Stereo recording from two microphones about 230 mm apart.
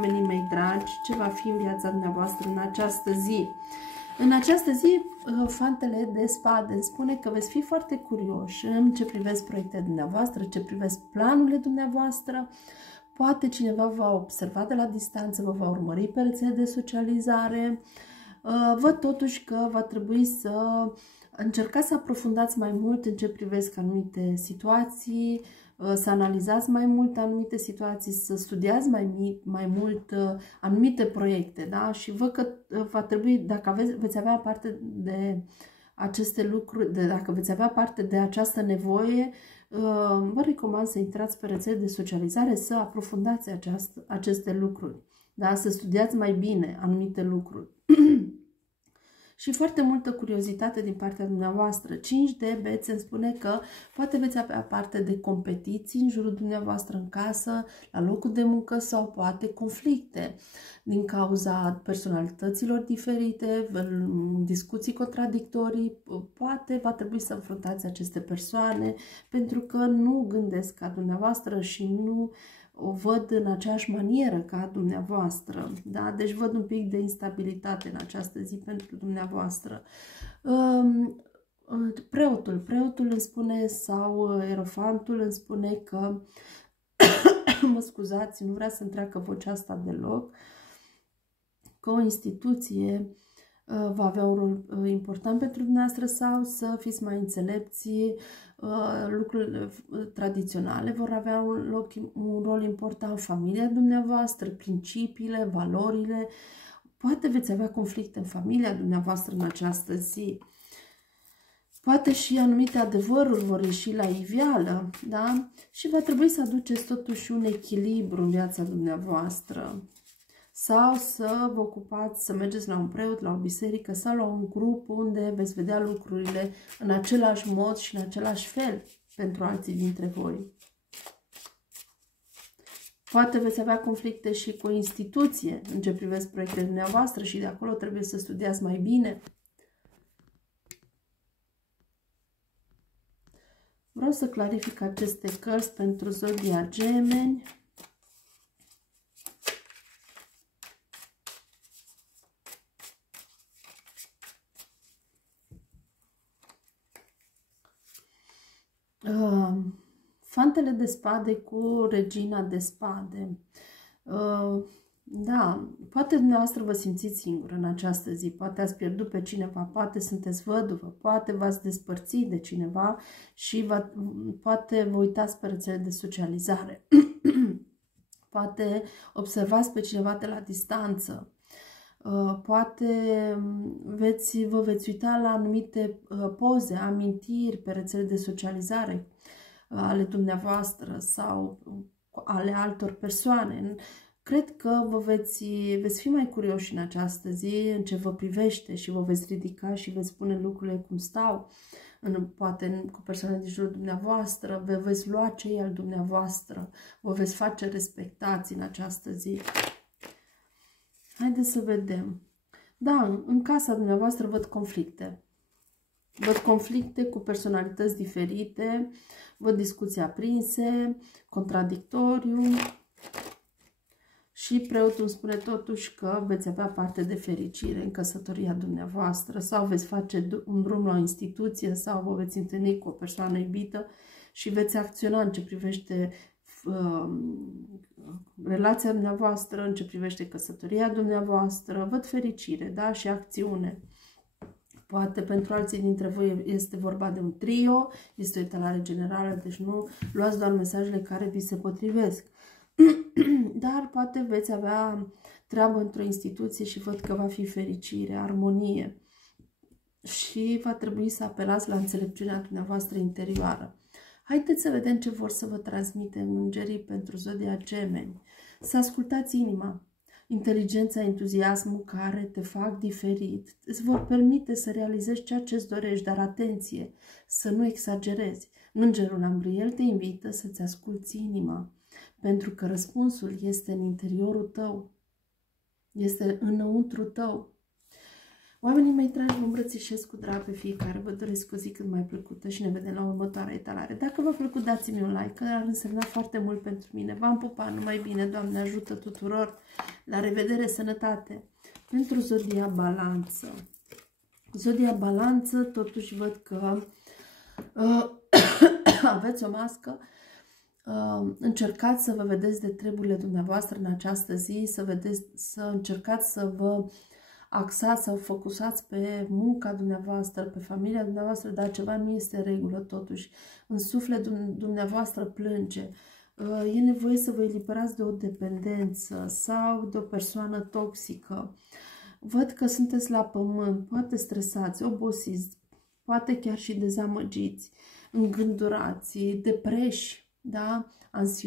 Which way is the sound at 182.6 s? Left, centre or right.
Right.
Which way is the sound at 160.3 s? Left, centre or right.
Right.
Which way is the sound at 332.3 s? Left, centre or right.
Right.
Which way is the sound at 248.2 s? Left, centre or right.
Right.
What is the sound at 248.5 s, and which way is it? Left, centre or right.
Speech, right.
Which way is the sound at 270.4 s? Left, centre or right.
Right.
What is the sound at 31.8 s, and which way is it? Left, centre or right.
Speech, right.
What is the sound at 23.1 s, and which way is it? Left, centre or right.
Speech, right.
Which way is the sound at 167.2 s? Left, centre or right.
Right.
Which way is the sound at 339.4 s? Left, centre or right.
Right.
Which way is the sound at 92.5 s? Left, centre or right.
Right.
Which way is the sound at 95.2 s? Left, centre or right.
Right.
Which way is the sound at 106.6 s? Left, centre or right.
Right.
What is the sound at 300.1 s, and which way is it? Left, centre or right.
A woman's voice, right.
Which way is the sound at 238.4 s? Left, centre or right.
Right.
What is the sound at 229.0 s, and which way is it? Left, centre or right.
A woman's voice, right.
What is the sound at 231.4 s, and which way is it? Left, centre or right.
Speech, right.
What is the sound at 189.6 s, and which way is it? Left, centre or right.
Speech, right.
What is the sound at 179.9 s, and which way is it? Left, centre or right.
Speech, right.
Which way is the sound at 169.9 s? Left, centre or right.
Right.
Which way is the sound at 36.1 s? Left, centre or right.
Right.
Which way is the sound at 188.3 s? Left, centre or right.
Right.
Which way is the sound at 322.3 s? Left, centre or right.
Right.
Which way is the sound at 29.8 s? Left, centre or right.
Right.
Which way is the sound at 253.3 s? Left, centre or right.
Right.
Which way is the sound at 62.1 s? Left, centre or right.
Right.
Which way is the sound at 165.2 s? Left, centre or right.
Right.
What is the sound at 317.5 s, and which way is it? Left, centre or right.
A woman's voice, right.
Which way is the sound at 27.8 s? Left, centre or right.
Right.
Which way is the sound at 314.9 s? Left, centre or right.
Right.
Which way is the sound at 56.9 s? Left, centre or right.
Right.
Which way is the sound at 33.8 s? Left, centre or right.
Right.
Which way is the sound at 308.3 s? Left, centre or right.
Right.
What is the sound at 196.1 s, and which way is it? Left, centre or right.
Speech, right.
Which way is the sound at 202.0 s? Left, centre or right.
Right.